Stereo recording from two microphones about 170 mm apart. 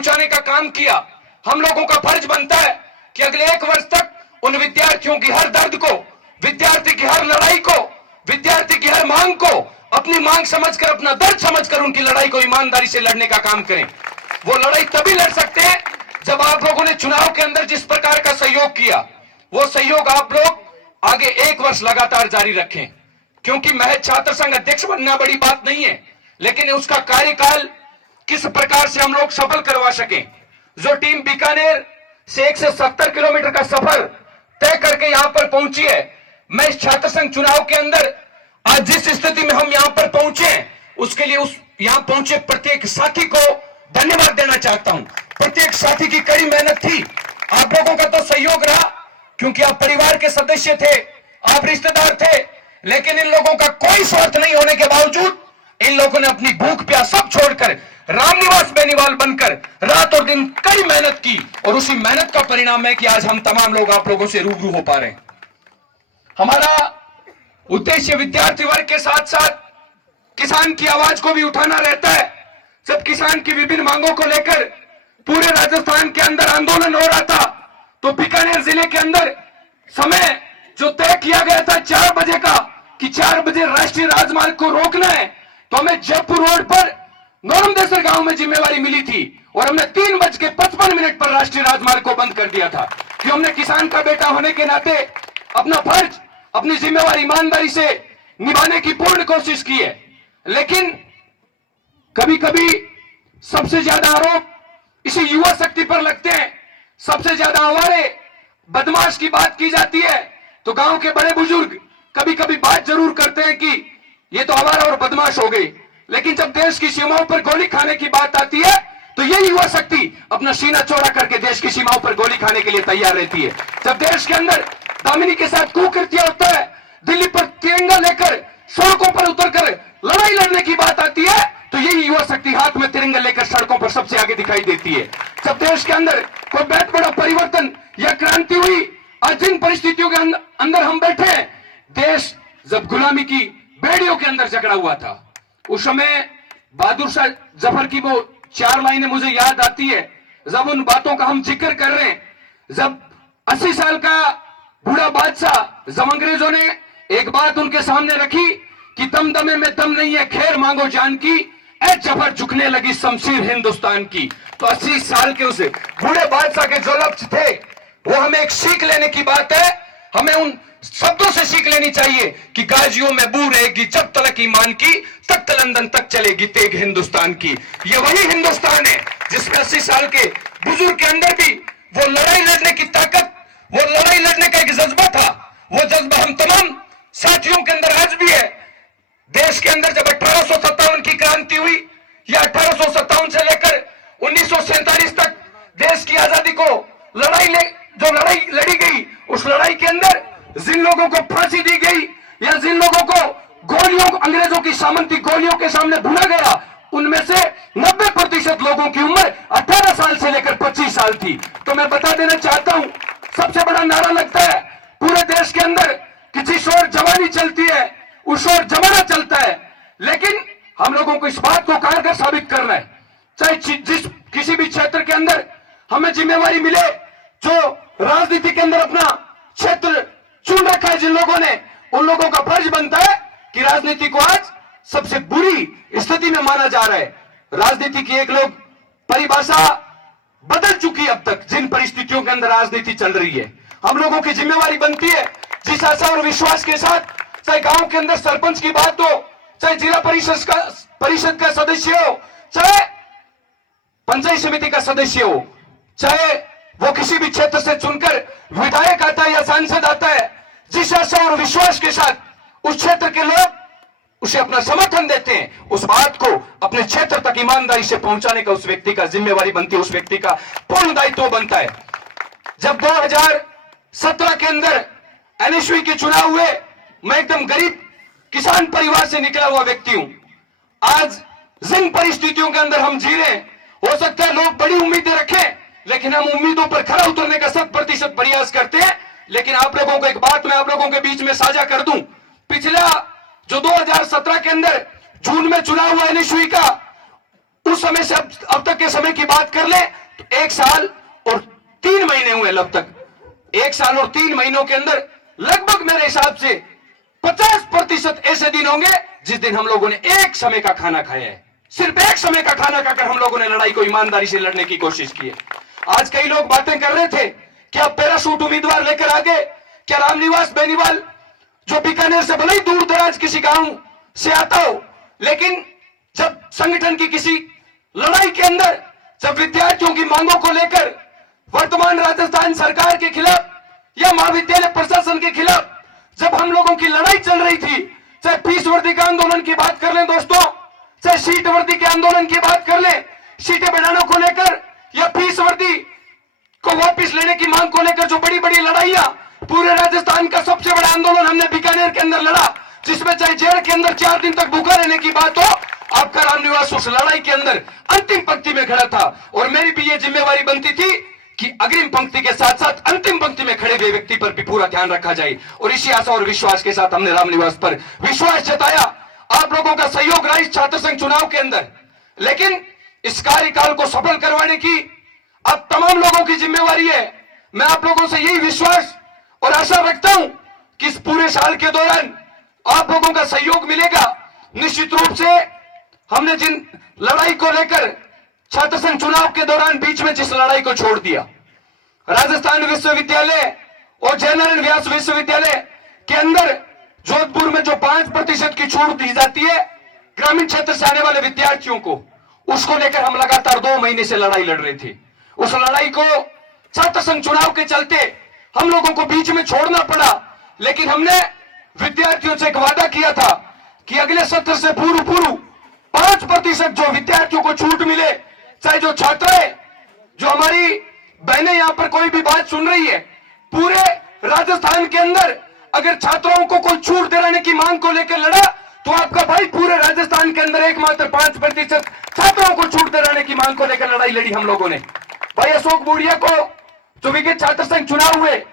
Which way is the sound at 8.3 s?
30° left (ahead or behind).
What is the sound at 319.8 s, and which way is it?
A man's voice, 30° left (ahead or behind).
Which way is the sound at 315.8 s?
20° right (ahead or behind).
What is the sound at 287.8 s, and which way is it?
Speech, 30° left (ahead or behind).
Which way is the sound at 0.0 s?
30° left (ahead or behind).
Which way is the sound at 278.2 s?
30° left (ahead or behind).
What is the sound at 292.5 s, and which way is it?
Music, 30° left (ahead or behind).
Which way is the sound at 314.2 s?
30° left (ahead or behind).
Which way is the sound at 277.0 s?
30° left (ahead or behind).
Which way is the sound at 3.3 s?
30° left (ahead or behind).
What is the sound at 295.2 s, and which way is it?
Speech, 30° left (ahead or behind).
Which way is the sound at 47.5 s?
55° right (ahead or behind).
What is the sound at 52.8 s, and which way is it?
A man's voice, 60° right (ahead or behind).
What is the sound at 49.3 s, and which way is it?
Speech, 65° right (ahead or behind).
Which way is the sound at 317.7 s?
30° left (ahead or behind).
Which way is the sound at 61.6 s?
25° left (ahead or behind).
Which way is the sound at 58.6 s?
5° right (ahead or behind).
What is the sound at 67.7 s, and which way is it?
Speech, 30° left (ahead or behind).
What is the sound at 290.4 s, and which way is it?
Speech, 30° left (ahead or behind).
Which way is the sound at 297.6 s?
30° left (ahead or behind).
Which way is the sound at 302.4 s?
30° left (ahead or behind).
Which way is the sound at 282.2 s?
30° left (ahead or behind).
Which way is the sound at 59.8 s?
10° left (ahead or behind).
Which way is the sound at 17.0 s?
30° left (ahead or behind).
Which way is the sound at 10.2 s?
30° left (ahead or behind).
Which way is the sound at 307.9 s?
30° left (ahead or behind).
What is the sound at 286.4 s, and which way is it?
Music, 30° left (ahead or behind).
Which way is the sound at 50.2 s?
70° right (ahead or behind).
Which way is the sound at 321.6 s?
30° left (ahead or behind).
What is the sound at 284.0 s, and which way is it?
Music, 30° left (ahead or behind).